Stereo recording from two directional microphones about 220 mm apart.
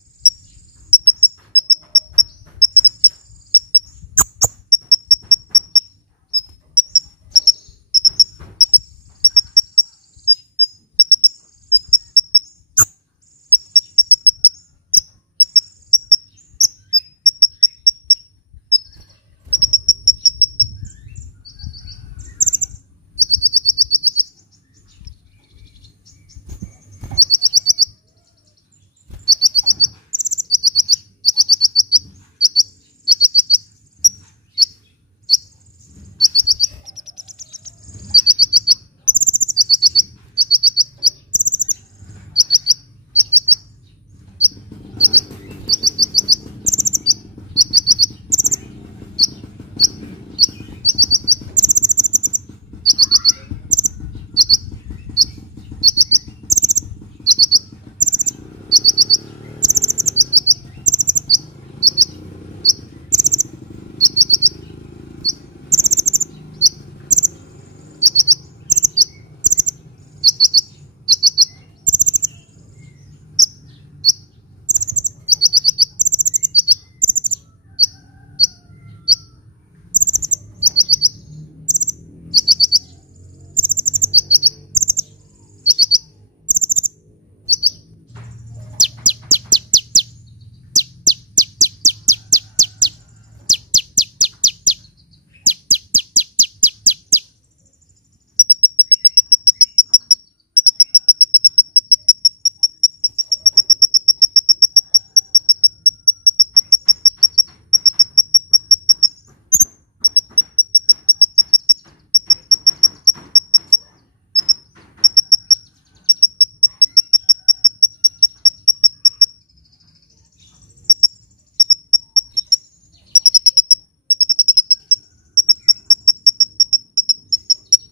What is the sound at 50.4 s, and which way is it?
Chirp, 15° right (ahead or behind).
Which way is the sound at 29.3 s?
Centre (ahead or behind).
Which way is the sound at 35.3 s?
Centre (ahead or behind).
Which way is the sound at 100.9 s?
5° right (ahead or behind).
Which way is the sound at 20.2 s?
10° right (ahead or behind).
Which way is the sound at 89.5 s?
20° right (ahead or behind).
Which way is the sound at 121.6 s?
15° right (ahead or behind).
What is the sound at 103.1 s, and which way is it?
Cricket, 15° right (ahead or behind).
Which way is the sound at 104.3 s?
15° right (ahead or behind).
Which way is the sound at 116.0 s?
10° right (ahead or behind).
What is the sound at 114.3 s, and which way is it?
Cricket, 15° right (ahead or behind).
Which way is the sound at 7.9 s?
Centre (ahead or behind).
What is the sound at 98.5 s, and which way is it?
Cricket, 10° right (ahead or behind).